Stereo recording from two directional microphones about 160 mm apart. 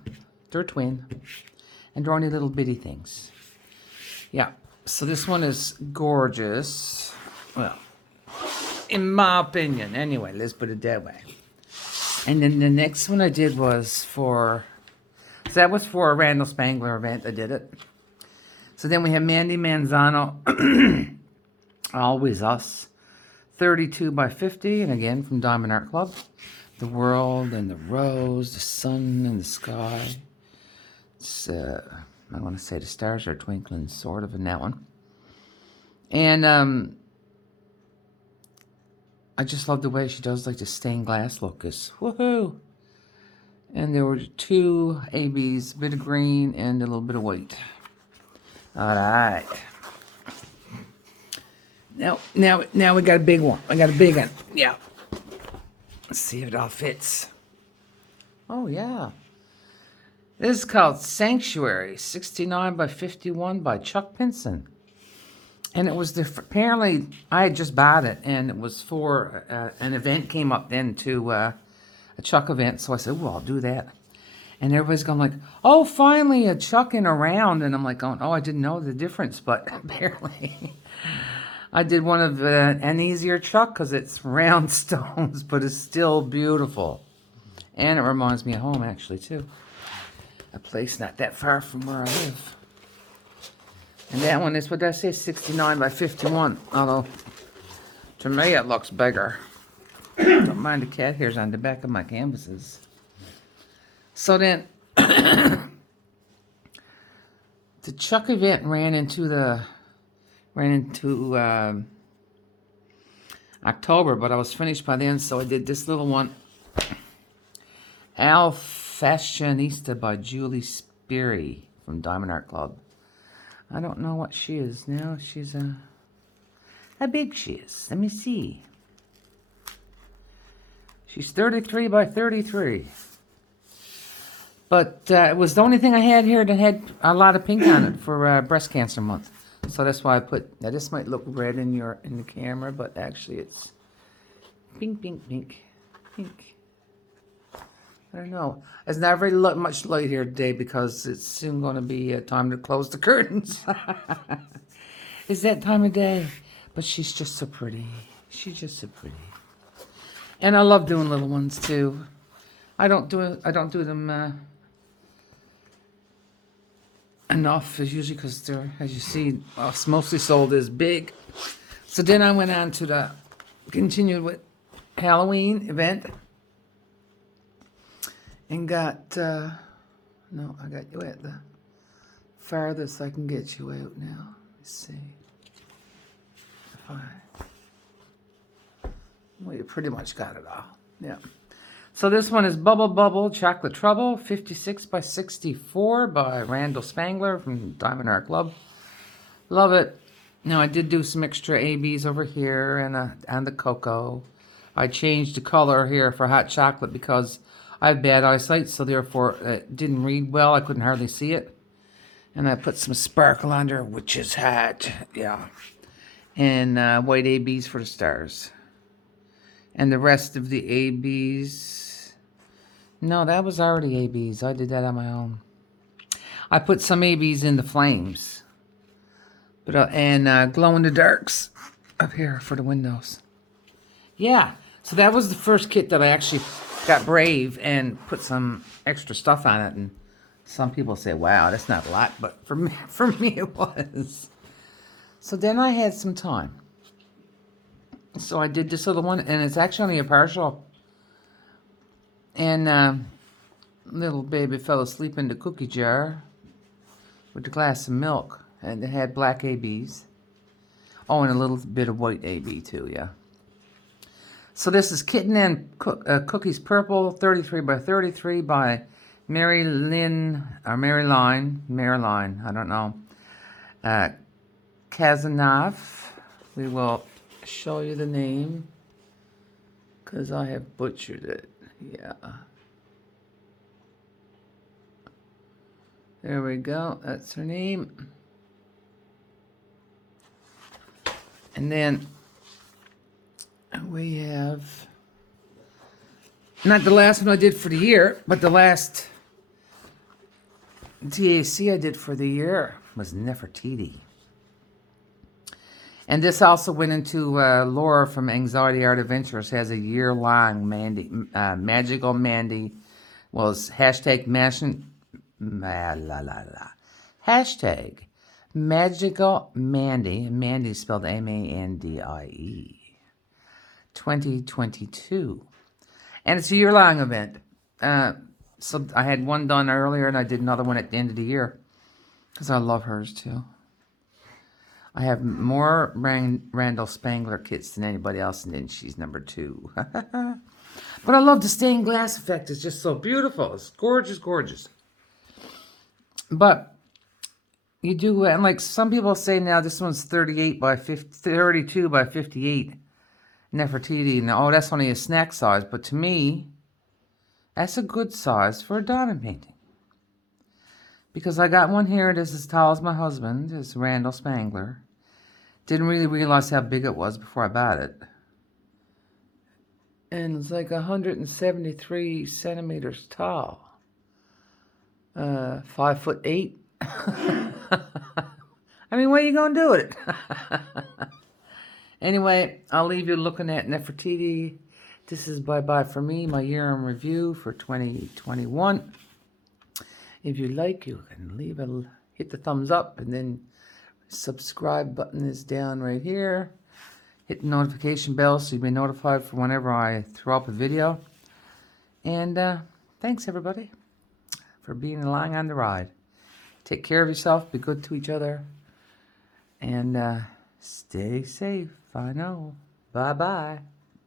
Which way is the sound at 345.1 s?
30° left (ahead or behind).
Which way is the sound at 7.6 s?
55° left (ahead or behind).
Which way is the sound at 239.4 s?
50° left (ahead or behind).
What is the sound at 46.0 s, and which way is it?
Speech, 25° left (ahead or behind).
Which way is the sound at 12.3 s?
55° left (ahead or behind).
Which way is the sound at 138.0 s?
30° left (ahead or behind).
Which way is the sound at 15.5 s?
15° left (ahead or behind).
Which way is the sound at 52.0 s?
65° left (ahead or behind).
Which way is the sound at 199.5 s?
30° left (ahead or behind).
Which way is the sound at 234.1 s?
35° left (ahead or behind).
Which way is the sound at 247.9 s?
30° left (ahead or behind).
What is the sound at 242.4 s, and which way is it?
Speech, 25° left (ahead or behind).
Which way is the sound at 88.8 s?
45° left (ahead or behind).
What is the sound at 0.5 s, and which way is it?
Speech, 25° left (ahead or behind).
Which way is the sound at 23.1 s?
15° left (ahead or behind).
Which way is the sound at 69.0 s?
30° left (ahead or behind).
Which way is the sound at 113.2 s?
50° left (ahead or behind).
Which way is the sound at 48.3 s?
25° left (ahead or behind).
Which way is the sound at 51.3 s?
40° left (ahead or behind).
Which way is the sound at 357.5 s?
20° left (ahead or behind).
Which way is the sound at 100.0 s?
15° left (ahead or behind).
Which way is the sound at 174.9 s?
30° left (ahead or behind).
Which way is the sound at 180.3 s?
20° left (ahead or behind).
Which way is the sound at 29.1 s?
45° left (ahead or behind).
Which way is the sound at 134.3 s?
40° left (ahead or behind).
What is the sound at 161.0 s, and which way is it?
Speech, 10° left (ahead or behind).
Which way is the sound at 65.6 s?
30° left (ahead or behind).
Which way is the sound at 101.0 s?
35° left (ahead or behind).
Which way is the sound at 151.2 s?
35° left (ahead or behind).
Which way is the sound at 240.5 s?
90° left.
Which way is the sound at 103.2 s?
90° left.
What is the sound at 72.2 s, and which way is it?
Speech, 30° left (ahead or behind).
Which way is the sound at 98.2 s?
20° left (ahead or behind).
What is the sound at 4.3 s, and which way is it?
Speech, 35° left (ahead or behind).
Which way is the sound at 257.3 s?
25° left (ahead or behind).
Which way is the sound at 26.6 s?
25° left (ahead or behind).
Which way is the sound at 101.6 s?
80° left.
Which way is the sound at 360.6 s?
25° left (ahead or behind).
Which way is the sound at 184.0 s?
25° left (ahead or behind).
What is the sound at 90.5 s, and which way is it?
Speech, 20° left (ahead or behind).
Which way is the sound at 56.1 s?
45° left (ahead or behind).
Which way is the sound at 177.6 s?
20° left (ahead or behind).